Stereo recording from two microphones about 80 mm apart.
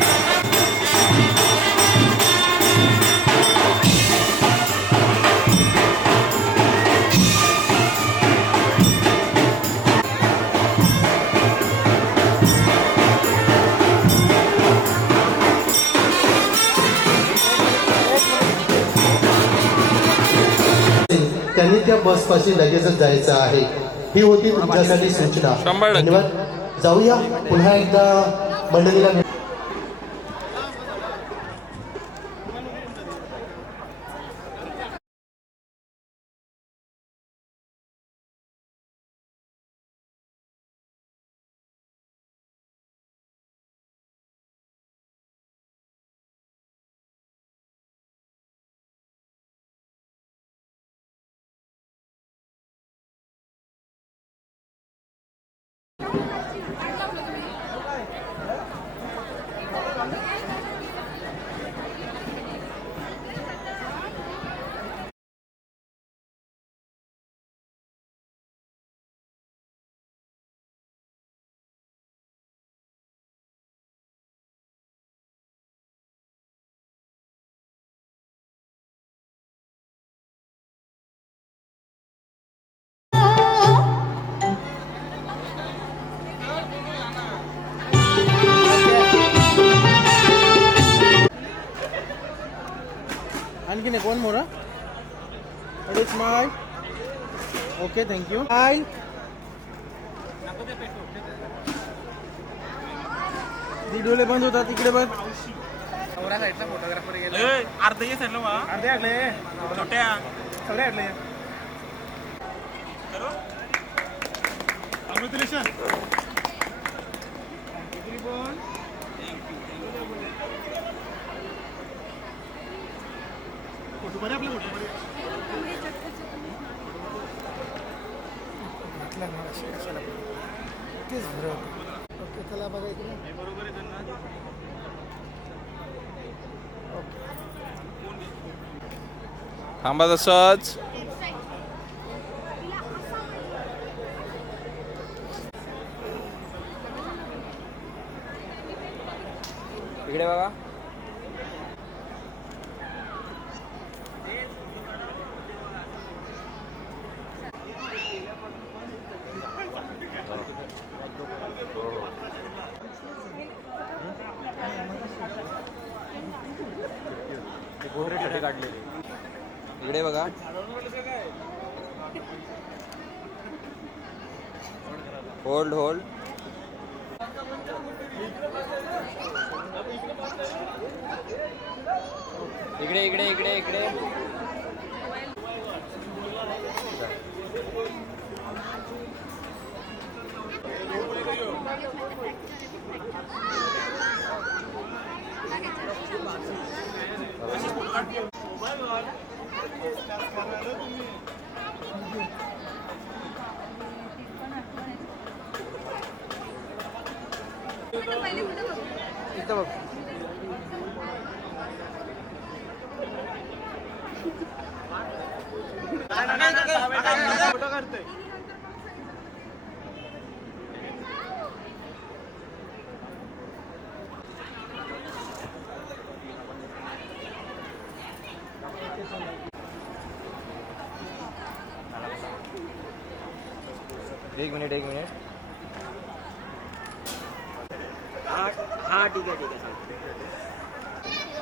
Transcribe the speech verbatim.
त्यांनी त्या बसपाशी लगेचच जायचं आहे, ही होती तुमच्यासाठी सूचना. धन्यवाद. जाऊया पुन्हा एकदा मंडळीला. आणखी नाही कोण मोरा अडीच माय. Okay thank you. हाय डोळे बंद होतात तिकडे बघ. फोटोग्राफर गेले अर्धे अर्धे आले छोट्या सगळे आले. कॉंग्रॅच्युलेशन. फोटो बरे आपले फोटो बरे तेच बरं. ओके चला बघायचं नाही बरोबर आहे त्यांना. थांबा तसंच. इकडे बघा. इकडे बघा. Hold hold. इकडे इकडे इकडे इकडे. इथं बघ. फोटो काढतोय. एक मिनिट एक मिनिट. हाँ हाँ ठीक है ठीक है.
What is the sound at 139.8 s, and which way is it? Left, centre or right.
Speech, centre.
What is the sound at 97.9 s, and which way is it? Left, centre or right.
Speech, left.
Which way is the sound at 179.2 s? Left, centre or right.
Right.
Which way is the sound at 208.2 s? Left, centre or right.
Centre.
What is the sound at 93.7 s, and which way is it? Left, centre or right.
Speech, left.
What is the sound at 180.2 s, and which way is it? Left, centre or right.
Chatter, right.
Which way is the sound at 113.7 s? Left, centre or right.
Right.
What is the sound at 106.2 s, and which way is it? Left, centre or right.
Speech, right.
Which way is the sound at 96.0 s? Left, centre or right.
Left.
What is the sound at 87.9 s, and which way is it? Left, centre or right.
Music, centre.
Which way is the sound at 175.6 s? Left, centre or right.
Left.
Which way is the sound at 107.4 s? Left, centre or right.
Centre.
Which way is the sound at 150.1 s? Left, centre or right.
Left.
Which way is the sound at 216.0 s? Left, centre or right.
Centre.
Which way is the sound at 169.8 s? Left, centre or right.
Left.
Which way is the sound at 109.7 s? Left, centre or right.
Centre.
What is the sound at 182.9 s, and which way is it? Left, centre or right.
Speech, left.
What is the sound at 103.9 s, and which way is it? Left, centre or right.
Speech, left.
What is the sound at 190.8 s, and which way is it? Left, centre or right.
Chatter, right.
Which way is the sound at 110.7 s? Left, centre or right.
Right.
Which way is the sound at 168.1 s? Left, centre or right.
Left.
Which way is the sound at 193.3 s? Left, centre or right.
Right.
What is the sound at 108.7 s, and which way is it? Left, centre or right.
Speech, right.